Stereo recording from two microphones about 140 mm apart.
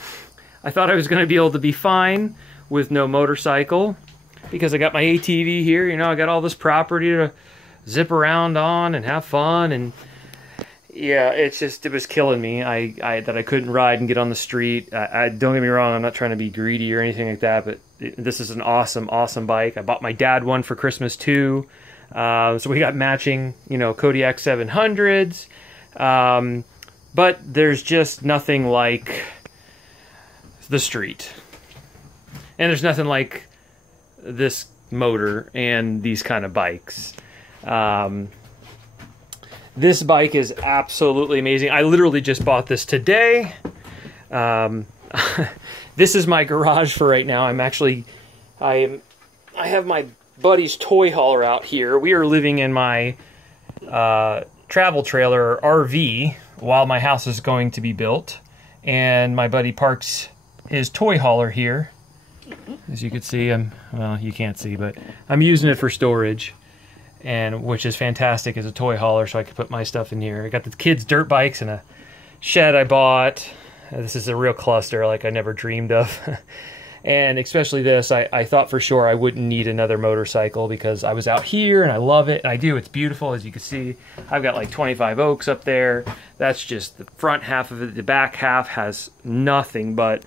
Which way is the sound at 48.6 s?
45° right (ahead or behind).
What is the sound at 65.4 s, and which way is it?
Speech, 30° right (ahead or behind).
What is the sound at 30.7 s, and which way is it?
Speech, centre (ahead or behind).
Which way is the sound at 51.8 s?
20° right (ahead or behind).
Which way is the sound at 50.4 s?
45° right (ahead or behind).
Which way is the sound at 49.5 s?
65° right (ahead or behind).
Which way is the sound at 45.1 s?
10° right (ahead or behind).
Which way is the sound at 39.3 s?
30° right (ahead or behind).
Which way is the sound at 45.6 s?
30° right (ahead or behind).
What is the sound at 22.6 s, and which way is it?
Speech, 20° right (ahead or behind).